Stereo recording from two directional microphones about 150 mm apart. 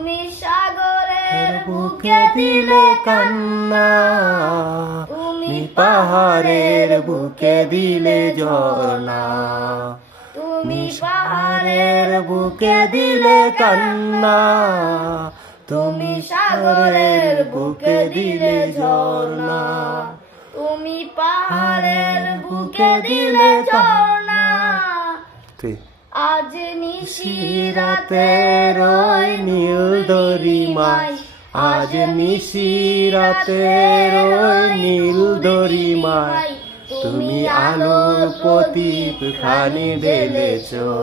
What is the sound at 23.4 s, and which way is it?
Child singing, 10° right (ahead or behind).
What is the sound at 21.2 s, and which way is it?
Female singing, 10° left (ahead or behind).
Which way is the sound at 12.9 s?
15° left (ahead or behind).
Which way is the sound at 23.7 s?
10° left (ahead or behind).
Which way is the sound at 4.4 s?
30° right (ahead or behind).